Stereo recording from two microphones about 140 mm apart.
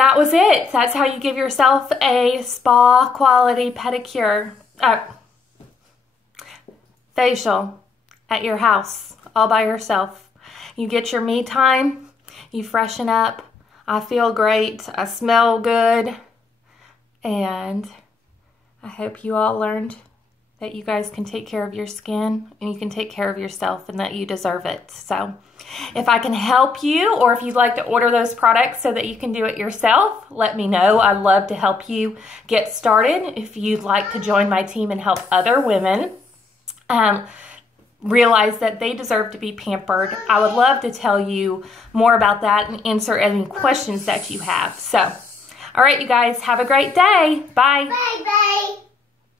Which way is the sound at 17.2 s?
Centre (ahead or behind).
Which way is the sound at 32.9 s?
5° right (ahead or behind).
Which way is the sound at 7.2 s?
Centre (ahead or behind).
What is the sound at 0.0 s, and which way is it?
A woman's voice, 5° right (ahead or behind).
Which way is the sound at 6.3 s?
Centre (ahead or behind).